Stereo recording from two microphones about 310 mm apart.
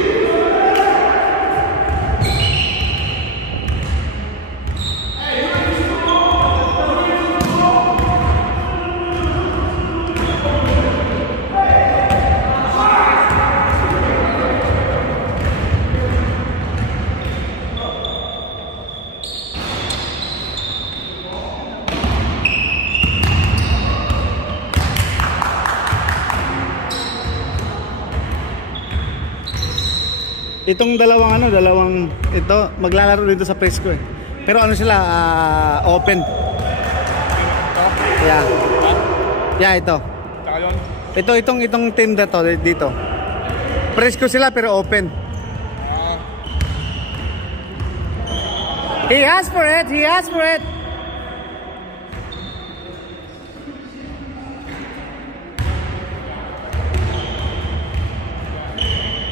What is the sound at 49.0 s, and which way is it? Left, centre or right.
Speech, centre.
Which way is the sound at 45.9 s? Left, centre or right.
Left.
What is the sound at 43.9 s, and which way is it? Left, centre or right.
Speech, centre.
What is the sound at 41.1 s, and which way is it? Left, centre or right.
Speech, centre.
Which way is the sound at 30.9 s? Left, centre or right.
Left.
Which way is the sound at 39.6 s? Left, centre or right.
Centre.